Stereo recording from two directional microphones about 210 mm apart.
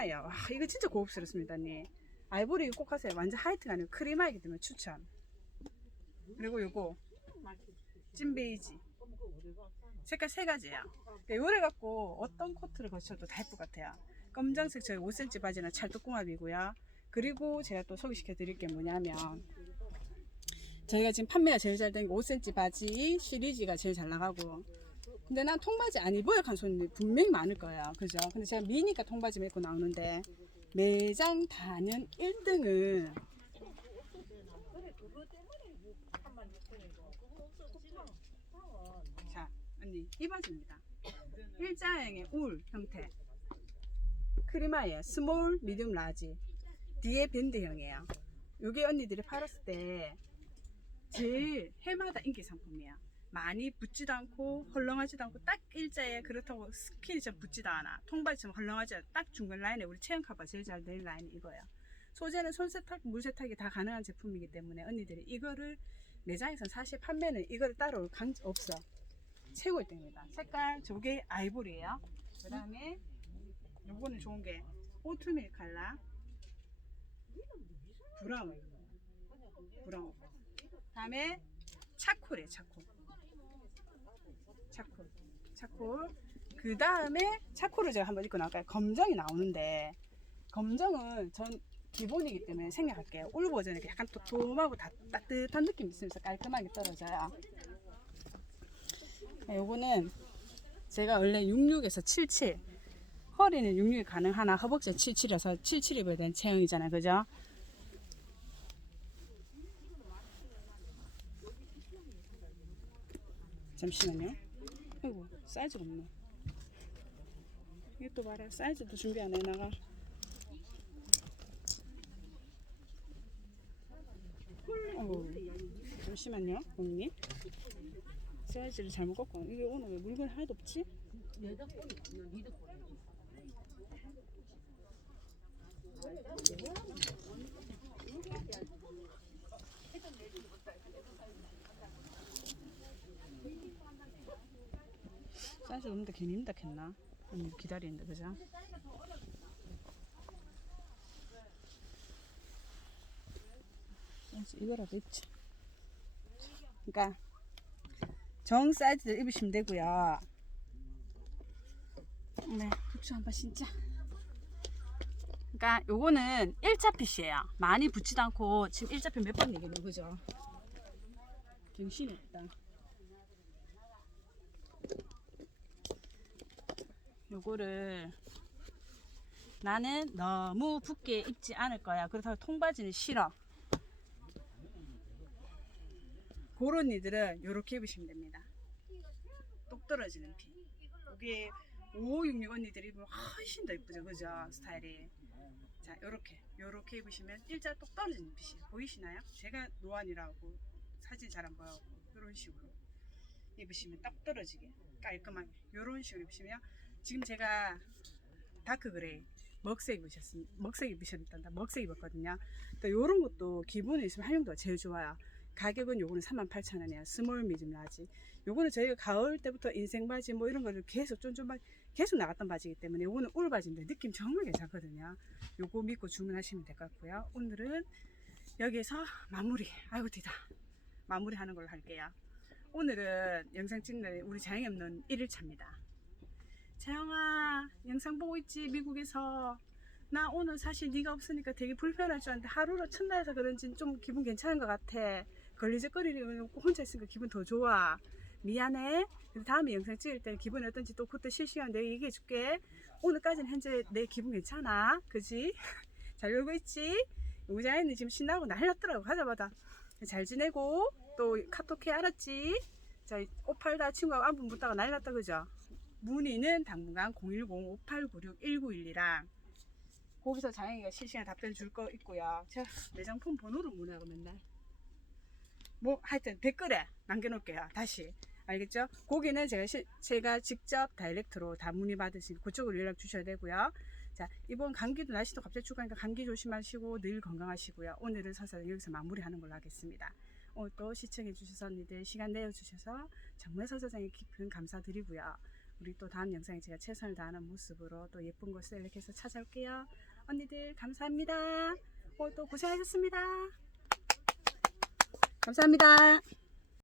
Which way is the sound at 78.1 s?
10° left (ahead or behind).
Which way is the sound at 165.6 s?
5° left (ahead or behind).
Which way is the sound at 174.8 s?
40° right (ahead or behind).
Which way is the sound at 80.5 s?
5° left (ahead or behind).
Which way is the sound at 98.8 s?
25° left (ahead or behind).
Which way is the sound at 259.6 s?
10° left (ahead or behind).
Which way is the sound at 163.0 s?
15° right (ahead or behind).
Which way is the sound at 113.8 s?
30° left (ahead or behind).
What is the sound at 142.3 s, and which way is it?
Bird, 25° right (ahead or behind).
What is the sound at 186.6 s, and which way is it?
Speech, 10° left (ahead or behind).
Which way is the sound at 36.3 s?
30° left (ahead or behind).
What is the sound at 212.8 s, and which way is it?
Speech, 10° left (ahead or behind).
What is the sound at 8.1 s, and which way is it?
Speech, 10° left (ahead or behind).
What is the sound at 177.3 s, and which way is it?
Speech, 10° left (ahead or behind).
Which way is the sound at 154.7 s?
20° left (ahead or behind).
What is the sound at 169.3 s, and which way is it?
Speech, 30° right (ahead or behind).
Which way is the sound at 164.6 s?
35° right (ahead or behind).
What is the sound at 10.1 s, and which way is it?
Speech, 10° left (ahead or behind).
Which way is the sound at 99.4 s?
20° left (ahead or behind).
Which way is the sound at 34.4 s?
30° left (ahead or behind).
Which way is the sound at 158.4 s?
10° left (ahead or behind).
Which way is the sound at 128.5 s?
35° left (ahead or behind).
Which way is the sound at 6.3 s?
5° left (ahead or behind).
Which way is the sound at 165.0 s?
35° right (ahead or behind).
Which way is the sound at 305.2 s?
15° left (ahead or behind).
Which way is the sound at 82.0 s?
5° left (ahead or behind).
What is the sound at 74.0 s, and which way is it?
Speech, 5° left (ahead or behind).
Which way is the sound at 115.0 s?
35° left (ahead or behind).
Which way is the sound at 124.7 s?
25° left (ahead or behind).